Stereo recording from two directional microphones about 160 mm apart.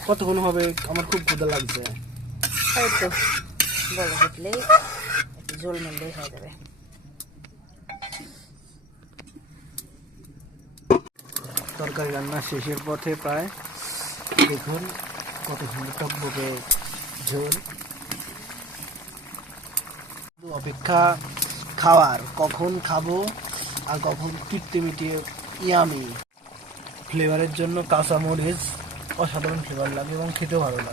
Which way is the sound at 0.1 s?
30° right (ahead or behind).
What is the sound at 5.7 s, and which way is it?
Speech, centre (ahead or behind).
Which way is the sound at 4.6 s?
15° left (ahead or behind).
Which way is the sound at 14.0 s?
20° left (ahead or behind).